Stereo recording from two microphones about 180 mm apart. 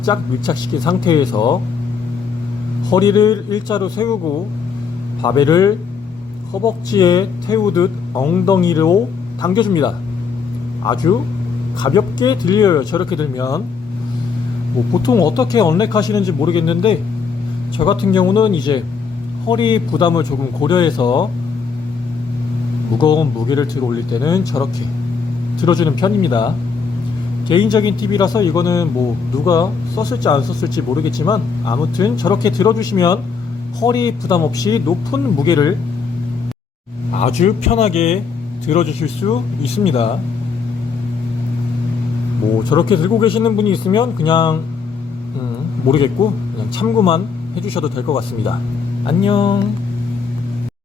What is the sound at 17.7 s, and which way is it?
Speech, 25° left (ahead or behind).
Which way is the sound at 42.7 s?
25° left (ahead or behind).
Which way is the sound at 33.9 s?
20° left (ahead or behind).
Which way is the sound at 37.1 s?
40° left (ahead or behind).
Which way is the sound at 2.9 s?
20° left (ahead or behind).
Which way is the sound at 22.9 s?
25° left (ahead or behind).